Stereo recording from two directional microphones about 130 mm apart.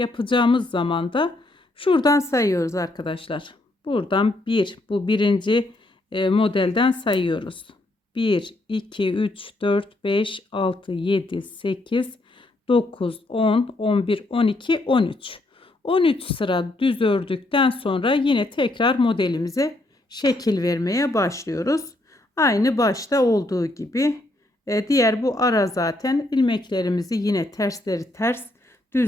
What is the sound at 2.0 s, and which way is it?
A woman's voice, 25° left (ahead or behind).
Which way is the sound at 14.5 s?
40° left (ahead or behind).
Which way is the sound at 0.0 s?
40° left (ahead or behind).